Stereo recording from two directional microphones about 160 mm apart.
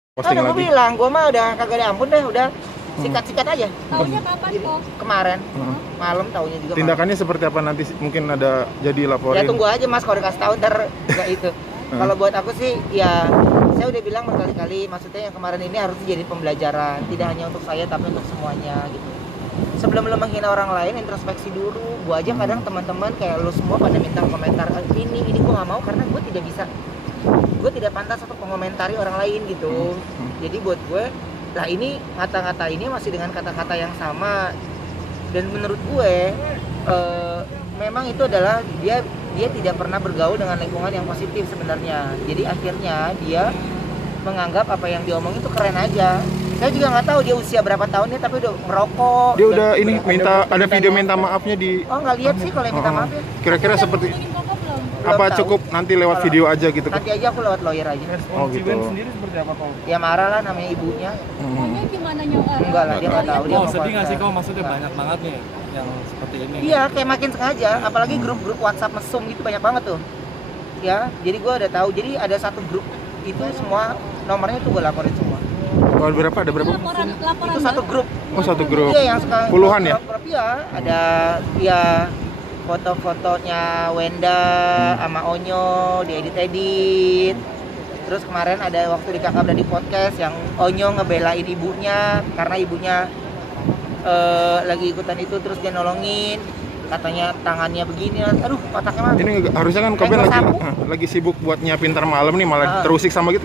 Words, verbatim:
Posting lagi. Aku bilang, gua mah udah kagak ada ampun deh, udah sikat-sikat aja. Taunya kapan kok? Kemarin, hmm. malam taunya juga. Tindakannya malam. Seperti apa nanti mungkin ada jadi laporin? Ya tunggu aja Mas, kalau dikasih tahu ntar nggak itu. Kalau buat aku sih, ya saya udah bilang berkali-kali, maksudnya yang kemarin ini harus jadi pembelajaran, tidak hanya untuk saya tapi untuk semuanya gitu. Sebelum lo menghina orang lain, introspeksi dulu. Gua aja kadang teman-teman kayak lo semua pada minta komentar ini, ini gua nggak mau karena gue tidak bisa, gue tidak pantas untuk mengomentari orang lain gitu. Jadi buat gue, lah ini kata-kata ini masih dengan kata-kata yang sama, dan menurut gue uh, memang itu adalah dia dia tidak pernah bergaul dengan lingkungan yang positif sebenarnya. Jadi akhirnya dia menganggap apa yang diomongin itu keren aja. Saya juga nggak tahu dia usia berapa tahunnya, tapi udah merokok. Dia udah ini minta ada video minta maafnya di. Oh nggak lihat sih kalau yang minta maaf ya. Kira-kira seperti apa cukup nanti lewat video aja gitu? Nanti aja aku lewat lawyer aja. Oh gitu. Sendiri seperti apa kau? Ya marah lah, namanya ibunya. Pokoknya gimana nyawa? Enggak lah, dia nggak tahu. Dia oh sedih nggak sih kau, maksudnya banyak banget nih yang seperti ini? Iya, kayak makin sengaja. Apalagi grup-grup WhatsApp mesum gitu banyak banget tuh. Ya, jadi gue udah tahu. Jadi ada satu grup itu semua nomornya tuh gue laporin semua. Oh, berapa? Ada berapa? Laporan, laporan itu satu grup. Oh satu grup. Iya yang sekarang. Puluhan ya? Iya, ada ya. Foto-fotonya Wenda sama Onyo diedit-edit. Terus kemarin ada waktu di Kakak Berani Podcast yang Onyo ngebelain ibunya karena ibunya uh, lagi ikutan itu, terus dia nolongin, katanya tangannya begini. Aduh, otaknya mah. Ini harusnya kan Koben lagi uh, lagi sibuk buat nyiapin ntar malam nih, malah uh. terusik sama gitu.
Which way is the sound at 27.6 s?
Centre (ahead or behind).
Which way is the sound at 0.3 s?
25° left (ahead or behind).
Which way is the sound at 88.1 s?
Centre (ahead or behind).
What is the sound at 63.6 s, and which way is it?
Speech, 40° right (ahead or behind).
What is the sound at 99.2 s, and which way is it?
Speech, 25° left (ahead or behind).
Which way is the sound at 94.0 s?
5° right (ahead or behind).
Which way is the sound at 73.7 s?
Centre (ahead or behind).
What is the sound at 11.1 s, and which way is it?
Speech, 25° left (ahead or behind).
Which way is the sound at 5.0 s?
Centre (ahead or behind).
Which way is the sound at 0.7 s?
5° left (ahead or behind).